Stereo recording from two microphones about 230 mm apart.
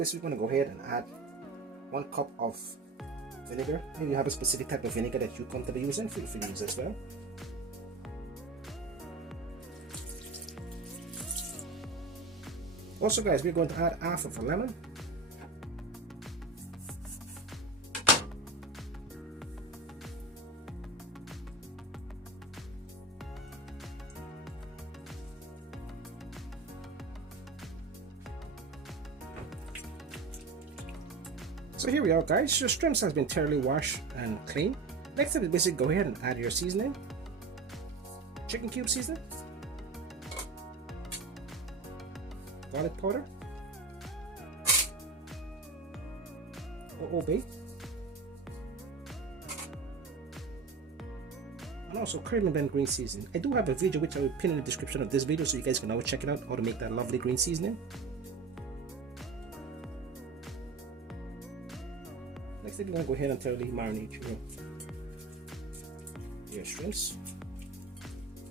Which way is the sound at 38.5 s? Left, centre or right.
Right.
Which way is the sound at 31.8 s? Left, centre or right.
Right.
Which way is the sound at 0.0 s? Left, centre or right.
Right.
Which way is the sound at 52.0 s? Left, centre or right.
Right.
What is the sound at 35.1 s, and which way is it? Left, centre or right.
Speech, right.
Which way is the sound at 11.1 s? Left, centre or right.
Centre.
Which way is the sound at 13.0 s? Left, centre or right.
Right.